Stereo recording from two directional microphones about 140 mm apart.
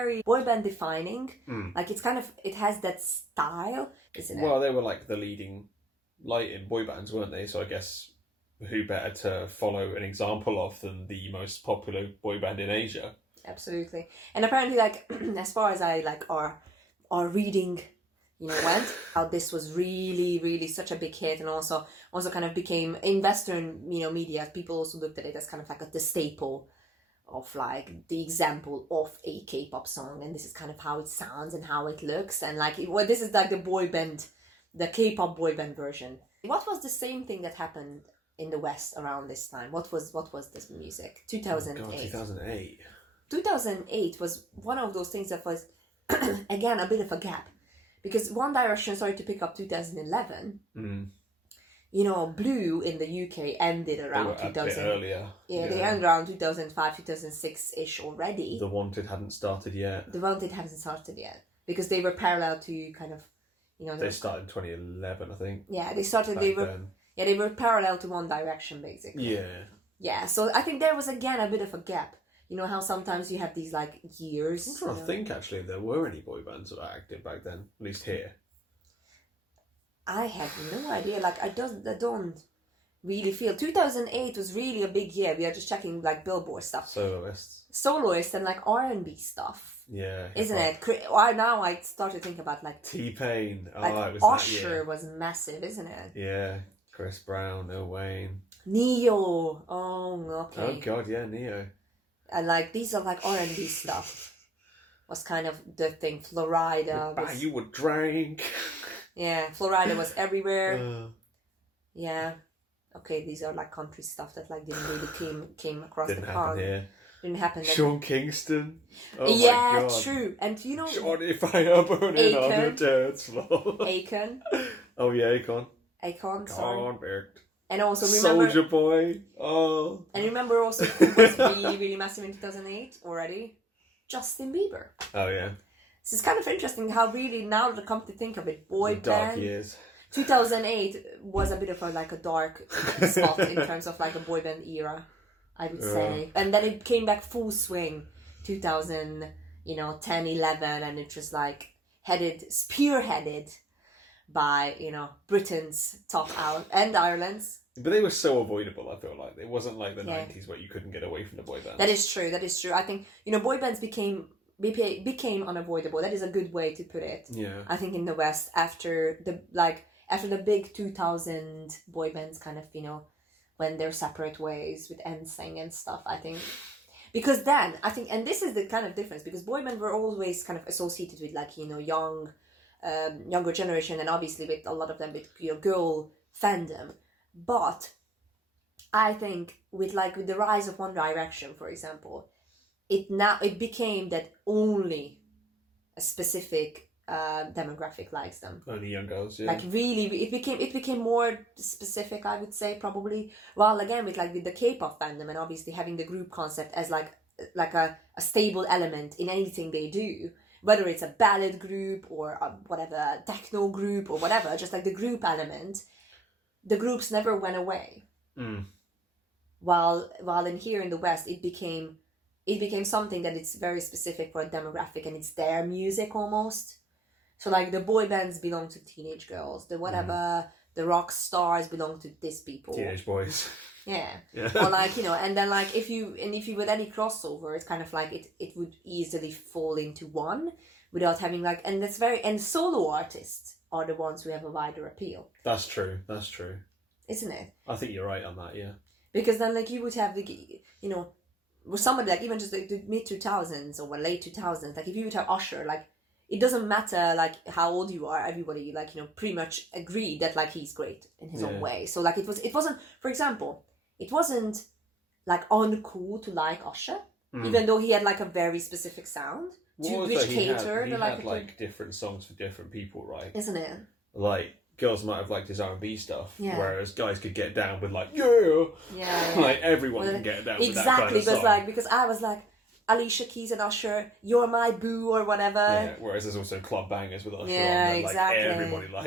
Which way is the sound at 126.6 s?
15° left (ahead or behind).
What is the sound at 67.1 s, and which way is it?
A woman's voice, 20° right (ahead or behind).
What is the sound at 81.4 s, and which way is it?
A woman's voice, 25° right (ahead or behind).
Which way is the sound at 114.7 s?
10° left (ahead or behind).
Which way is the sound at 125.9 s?
20° right (ahead or behind).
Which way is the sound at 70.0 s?
20° right (ahead or behind).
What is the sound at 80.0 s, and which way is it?
A woman's voice, 25° right (ahead or behind).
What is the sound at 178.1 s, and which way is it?
Speech, 20° right (ahead or behind).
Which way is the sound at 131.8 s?
15° right (ahead or behind).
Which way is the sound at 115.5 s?
20° right (ahead or behind).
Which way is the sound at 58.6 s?
15° left (ahead or behind).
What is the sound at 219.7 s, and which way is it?
Speech, 20° right (ahead or behind).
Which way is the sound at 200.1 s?
20° right (ahead or behind).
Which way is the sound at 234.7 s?
20° right (ahead or behind).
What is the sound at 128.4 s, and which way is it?
Speech, 15° left (ahead or behind).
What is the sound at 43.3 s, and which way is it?
Speech, 20° right (ahead or behind).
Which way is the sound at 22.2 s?
20° right (ahead or behind).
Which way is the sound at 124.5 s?
15° left (ahead or behind).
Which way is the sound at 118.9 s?
20° right (ahead or behind).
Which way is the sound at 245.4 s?
15° left (ahead or behind).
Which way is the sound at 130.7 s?
15° left (ahead or behind).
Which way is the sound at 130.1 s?
15° right (ahead or behind).